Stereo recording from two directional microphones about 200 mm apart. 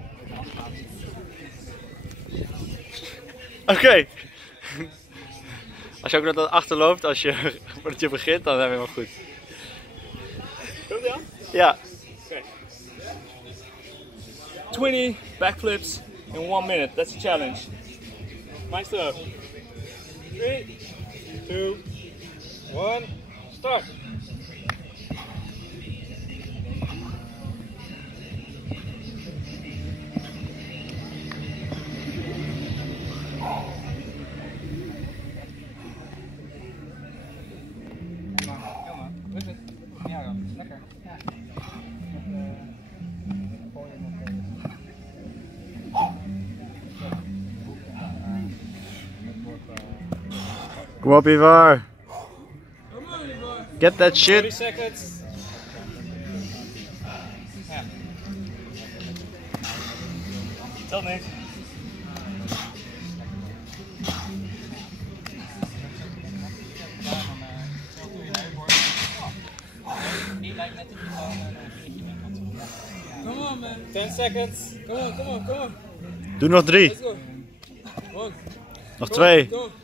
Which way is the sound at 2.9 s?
Centre (ahead or behind).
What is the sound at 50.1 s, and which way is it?
Music, 20° right (ahead or behind).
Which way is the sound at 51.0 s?
10° right (ahead or behind).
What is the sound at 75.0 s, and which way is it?
Speech, 30° left (ahead or behind).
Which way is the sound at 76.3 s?
10° right (ahead or behind).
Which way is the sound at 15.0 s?
5° right (ahead or behind).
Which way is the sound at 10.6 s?
5° right (ahead or behind).